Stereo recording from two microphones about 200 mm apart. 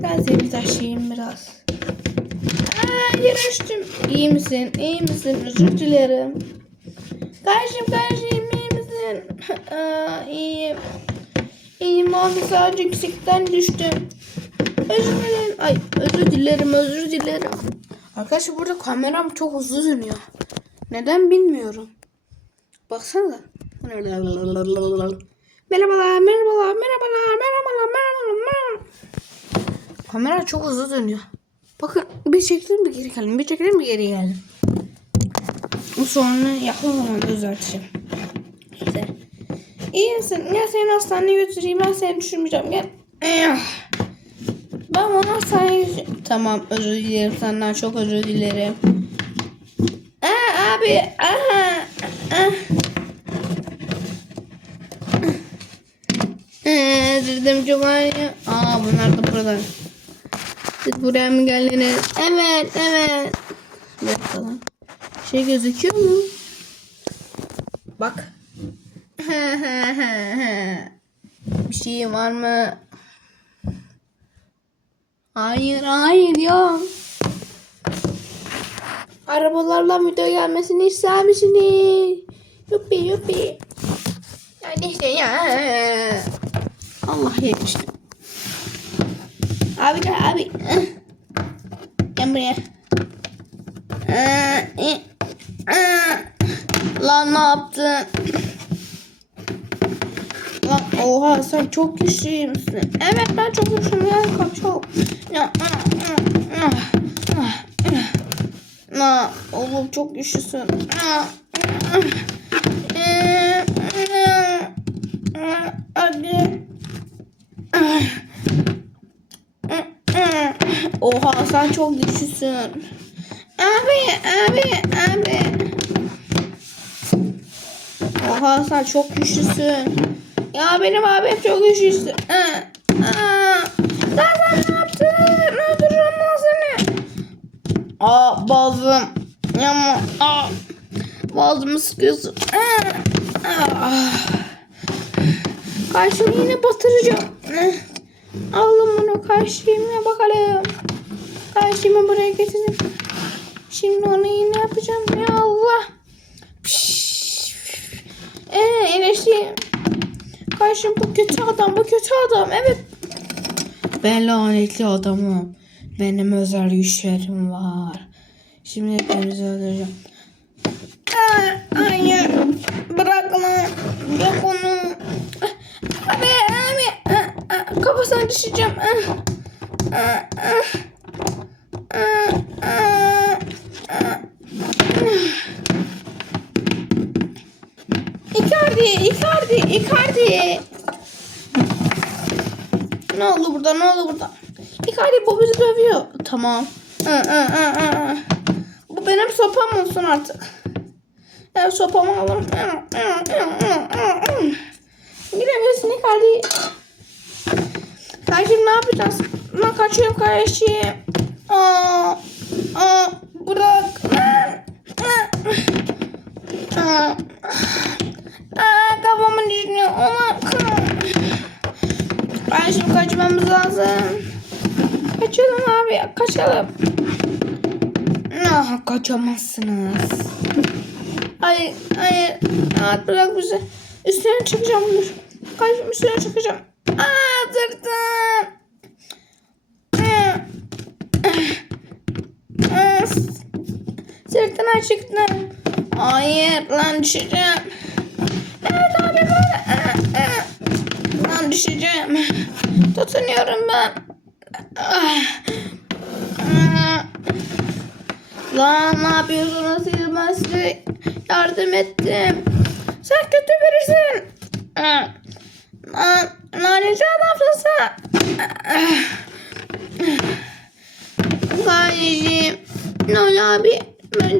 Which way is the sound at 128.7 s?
Centre (ahead or behind).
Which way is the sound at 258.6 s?
5° left (ahead or behind).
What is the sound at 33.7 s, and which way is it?
Speech, 40° left (ahead or behind).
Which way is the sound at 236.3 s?
5° left (ahead or behind).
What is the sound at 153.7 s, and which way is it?
A child's voice, 5° left (ahead or behind).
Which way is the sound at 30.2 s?
15° right (ahead or behind).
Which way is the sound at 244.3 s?
5° left (ahead or behind).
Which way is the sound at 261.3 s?
Centre (ahead or behind).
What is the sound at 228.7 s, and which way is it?
Speech, 5° left (ahead or behind).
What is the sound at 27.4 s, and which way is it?
Speech, 20° right (ahead or behind).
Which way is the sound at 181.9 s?
5° left (ahead or behind).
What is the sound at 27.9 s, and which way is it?
Speech, 40° right (ahead or behind).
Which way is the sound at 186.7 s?
40° left (ahead or behind).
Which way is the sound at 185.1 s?
5° left (ahead or behind).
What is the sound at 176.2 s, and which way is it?
Baby cry, 5° left (ahead or behind).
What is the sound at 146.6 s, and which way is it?
Speech, 5° left (ahead or behind).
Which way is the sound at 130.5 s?
5° left (ahead or behind).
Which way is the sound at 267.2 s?
Centre (ahead or behind).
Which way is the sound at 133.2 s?
5° left (ahead or behind).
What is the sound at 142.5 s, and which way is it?
Speech, 5° left (ahead or behind).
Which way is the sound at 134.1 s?
5° left (ahead or behind).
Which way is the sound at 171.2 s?
Centre (ahead or behind).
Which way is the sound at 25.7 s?
40° right (ahead or behind).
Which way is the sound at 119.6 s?
5° left (ahead or behind).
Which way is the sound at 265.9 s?
5° left (ahead or behind).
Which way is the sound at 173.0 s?
Centre (ahead or behind).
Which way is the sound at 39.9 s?
5° left (ahead or behind).